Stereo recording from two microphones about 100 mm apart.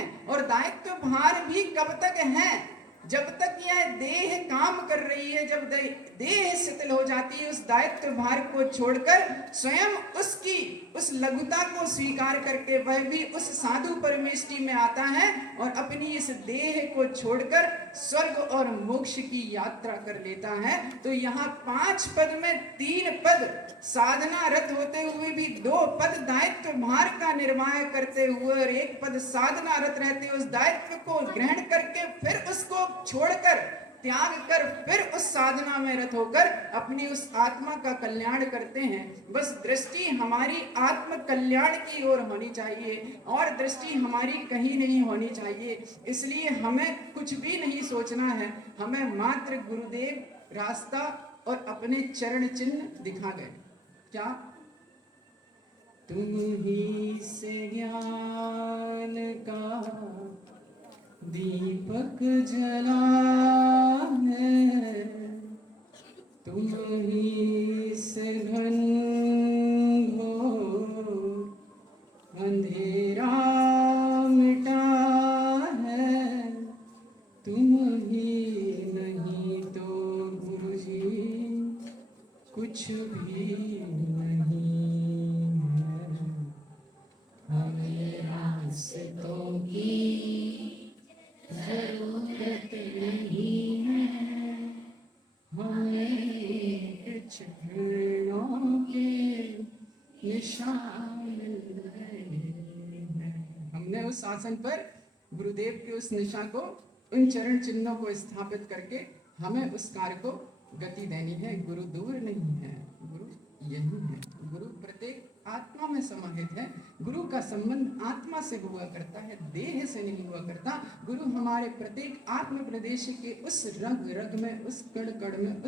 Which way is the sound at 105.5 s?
45° right (ahead or behind).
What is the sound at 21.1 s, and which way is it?
A woman's voice, 45° right (ahead or behind).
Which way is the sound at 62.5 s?
40° right (ahead or behind).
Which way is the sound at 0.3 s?
45° right (ahead or behind).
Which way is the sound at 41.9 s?
45° right (ahead or behind).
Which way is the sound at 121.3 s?
40° right (ahead or behind).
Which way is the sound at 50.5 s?
45° right (ahead or behind).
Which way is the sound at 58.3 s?
40° right (ahead or behind).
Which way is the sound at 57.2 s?
45° right (ahead or behind).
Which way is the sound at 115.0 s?
45° right (ahead or behind).